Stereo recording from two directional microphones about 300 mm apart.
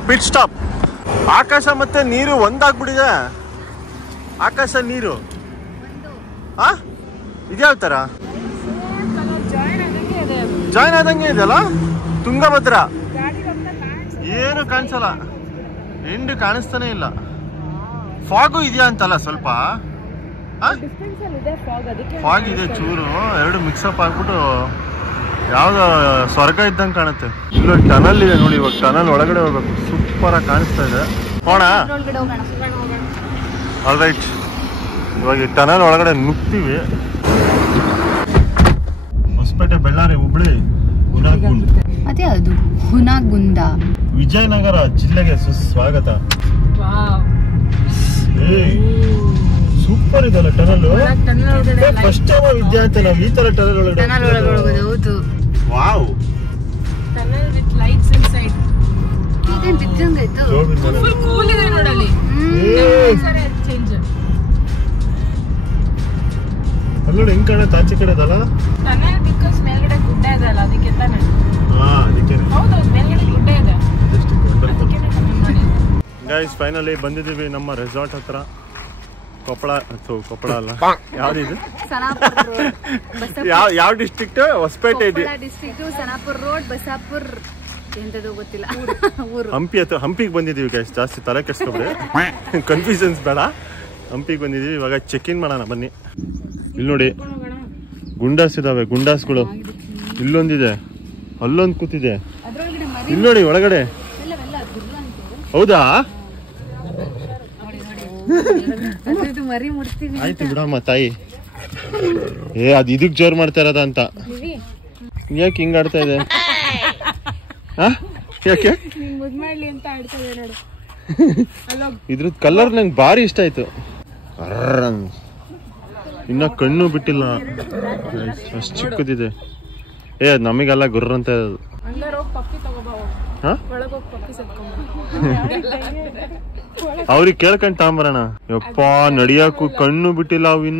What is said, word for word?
Pit stop. ಆಕಾಶ ಮತ್ತೆ ನೀರು ಒಂದಾಗ್ಬಿಟ್ಟಿದೆ. ಆಕಾಶ ನೀರು ಆ ಇದ್ಯಾವ ತರ ಜಾಯ್ನ್ ಆದಂಗೆ ಇದೆಯಲ್ಲ. ತುಂಗಭದ್ರ ಏನು ಕಾಣಿಸಲ್ಲ, ಎಂಡ್ ಕಾಣಿಸ್ತಾನೆ ಇಲ್ಲ. ಫಾಗು ಇದೆಯಾ ಅಂತಲ್ಲ ಸ್ವಲ್ಪ ಫಾಗ್ ಇದೆ ಚೂರು, ಎರಡು ಮಿಕ್ಸಪ್ ಆಗ್ಬಿಟ್ಟು ಯಾವ್ದು ಸ್ವರ್ಗ ಇದ್ದಂಗೆ ಕಾಣುತ್ತೆ. ಇಲ್ಲೊಂದು ಟನಲ್ ಇದೆ ನೋಡಿ, ಇವಾಗ ಟನಲ್ ಒಳಗಡೆ ಹೋಗ್ಬೇಕು. ಸೂಪರ್ ಆಗಿ ಕಾಣಿಸ್ತಾ ಇದೆ. ಹೋಣ ಆಲ್ ರೈಟ್, ಇವಾಗ ಈ ಟನಲ್ ಒಳಗಡೆ ನುಗ್ತೀವಿ. ಹೊಸಪೇಟೆ, ಬೆಳ್ಳಾರಿ, ಹುಬ್ಳಿ, ಹುನಗುಂದ. ಅದೇ ಅದು ಹುನಗುಂದ. ವಿಜಯನಗರ ಜಿಲ್ಲೆಗೆ ಸುಸ್ವಾಗತ. ಸೂಪರ್ ಇದಲ್ಲ ಟನಲ್. ಫಸ್ಟ್ ಟೈಮ್ ವಿದ್ಯಾರ್ಥಿ ನಾವು ಈ ತರ ಟನಲ್ ಒಳಗಡೆ. ಹೌದು, wow. Tunnel with lights inside. ಇದು ಬಿಚ್ಚಂಗ ಇತ್ತು, ಫುಲ್ ಕೂಲ್ ಇದೆ ನೋಡಲಿ. ಸರಿ ಚೇಂಜ್ ಅಲ್ಲೋಡಿ ಹೆಂಗ್ ಕಾಣುತ್ತೆ ಆಚೆ ಕಡೆ ಅದಲ್ಲ ಟನಲ್. ಬಿಕಾಸ್ ಮೇಲ್ಗಡೆ ಗುಡ್ಡ ಇದೆ ಅಲ್ಲ, ಅದಕ್ಕೆ ತಾನೆ. ಹಾ ಅದಕ್ಕೆ. ಹೌದು, ಮೇಲ್ಗಡೆ ಗುಡ್ಡ ಇದೆ. ಗೈಸ್ ಫೈನಲಿ ಬಂದಿದ್ದೀವಿ ನಮ್ಮ ರೆಸಾರ್ಟ್ ಹತ್ರ. ಕೊಪ್ಪಳ ಅಥವಾ ಕೊಪ್ಪಳ ಅಲ್ಲ, ಯಾವ್ದಿದೆ ಯಾವ ಯಾವ district? Hosapete district, ಸನಾಪುರ road, Basapur ಎಂತದೋ ಗೊತ್ತಿಲ್ಲ ಊರು. ಹಂಪಿ ಅಥವಾ ಹಂಪಿಗೆ ಬಂದಿದ್ದೀವಿ ಗೈಸ್. ಜಾಸ್ತಿ ತಲೆ ಕೆಡಿಸ್ಕೊಬೇಡಿ, ಕನ್ಫ್ಯೂಷನ್ಸ್ ಬೇಡ. ಹಂಪಿಗೆ ಬಂದಿದ್ದೀವಿ. ಇವಾಗ ಚೆಕ್ ಇನ್ ಮಾಡೋಣ ಬನ್ನಿ. ಇಲ್ಲಿ ನೋಡಿ ಗುಂಡಾಸ್ ಇದಾವೆ, ಗುಂಡಾಸ್ಗಳು. ಇಲ್ಲೊಂದಿದೆ, ಅಲ್ಲೊಂದು ಕೂತಿದೆ. ಇಲ್ಲಿ ನೋಡಿ ಒಳಗಡೆ. ಹೌದಾ? ಆಯ್ತು ಬಿಡಮ್ಮ ತಾಯಿ. ಏ ಅದ್ ಇದಕ್ ಜೋರ್ ಮಾಡ್ತಾ ಇರೋದ ಅಂತ. ಯಾಕೆ ಹಿಂಗ ಆಡ್ತಾ ಇದೆ? ಯಾಕೆ ಇದ್ರದ್ ಕಲರ್ ನಂಗೆ ಭಾರಿ ಇಷ್ಟ ಆಯ್ತು. ಇನ್ನ ಕಣ್ಣು ಬಿಟ್ಟಿಲ್ಲ, ಅಷ್ಟು ಚಿಕ್ಕದಿದೆ. ಏ ಅದ್ ನಮಗೆಲ್ಲ ಗುರ್ರ ಅಂತ ಇರೋದು. ಅವ್ರಿಗೆ ಕೇಳ್ಕೊಂಡ್ ತಗೊಂಬರೋಣ. ಯಪ್ಪ ನಡಿಯಾಕು ಕಣ್ಣು ಬಿಟ್ಟಿಲ್ಲ ಅವು.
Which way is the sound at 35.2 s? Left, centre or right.
Centre.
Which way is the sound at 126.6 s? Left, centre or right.
Centre.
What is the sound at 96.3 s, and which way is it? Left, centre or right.
Speech, left.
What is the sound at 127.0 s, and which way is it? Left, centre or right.
Speech, left.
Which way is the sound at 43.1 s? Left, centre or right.
Centre.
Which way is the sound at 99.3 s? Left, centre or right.
Centre.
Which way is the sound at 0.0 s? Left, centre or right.
Centre.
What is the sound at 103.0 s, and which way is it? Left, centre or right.
Speech, centre.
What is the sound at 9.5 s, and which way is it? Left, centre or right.
Vehicle, left.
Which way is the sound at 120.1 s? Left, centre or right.
Centre.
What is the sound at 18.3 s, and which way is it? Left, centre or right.
A man's voice, centre.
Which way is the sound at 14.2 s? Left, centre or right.
Centre.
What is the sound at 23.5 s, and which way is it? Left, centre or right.
Speech, centre.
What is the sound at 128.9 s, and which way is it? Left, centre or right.
Speech, centre.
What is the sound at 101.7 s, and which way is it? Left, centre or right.
Speech, centre.